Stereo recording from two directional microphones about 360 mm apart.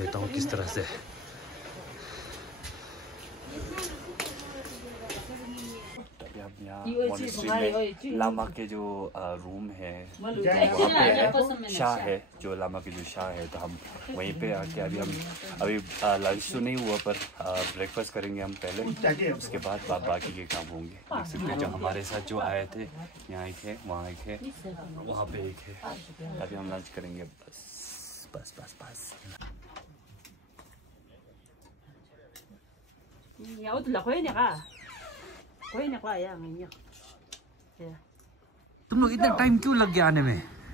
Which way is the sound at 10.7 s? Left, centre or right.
Left.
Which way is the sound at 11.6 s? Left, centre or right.
Centre.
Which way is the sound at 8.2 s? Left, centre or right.
Centre.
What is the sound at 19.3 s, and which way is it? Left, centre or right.
Speech, centre.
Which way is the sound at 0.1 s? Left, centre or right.
Centre.